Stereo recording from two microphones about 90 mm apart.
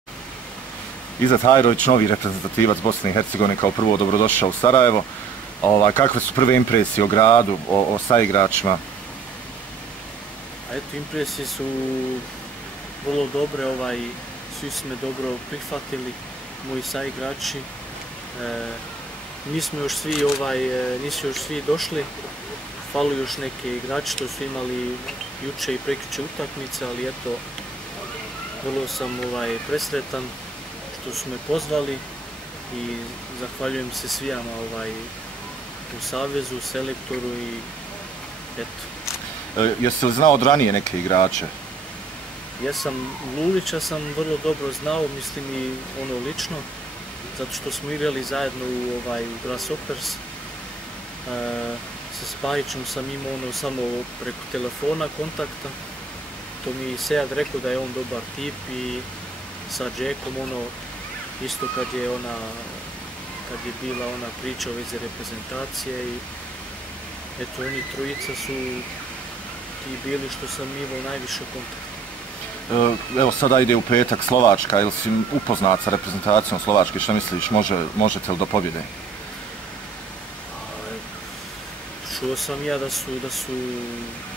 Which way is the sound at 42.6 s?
Centre (ahead or behind).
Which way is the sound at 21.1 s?
Centre (ahead or behind).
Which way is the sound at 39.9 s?
55° left (ahead or behind).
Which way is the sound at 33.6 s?
Centre (ahead or behind).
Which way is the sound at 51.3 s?
10° left (ahead or behind).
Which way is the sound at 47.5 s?
Centre (ahead or behind).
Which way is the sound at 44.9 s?
5° left (ahead or behind).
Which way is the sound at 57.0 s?
Centre (ahead or behind).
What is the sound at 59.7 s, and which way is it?
Speech, 5° left (ahead or behind).